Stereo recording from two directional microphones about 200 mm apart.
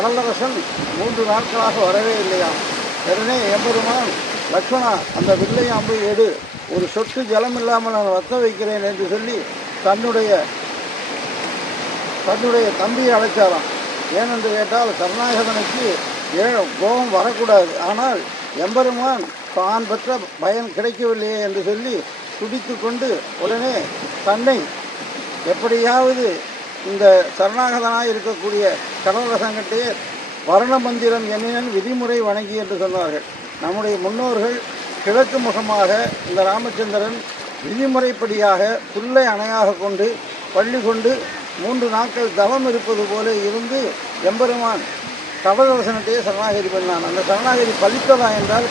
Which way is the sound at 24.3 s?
15° right (ahead or behind).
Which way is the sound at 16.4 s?
15° right (ahead or behind).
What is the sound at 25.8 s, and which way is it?
Speech, 15° right (ahead or behind).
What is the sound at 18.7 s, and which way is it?
Speech, 15° right (ahead or behind).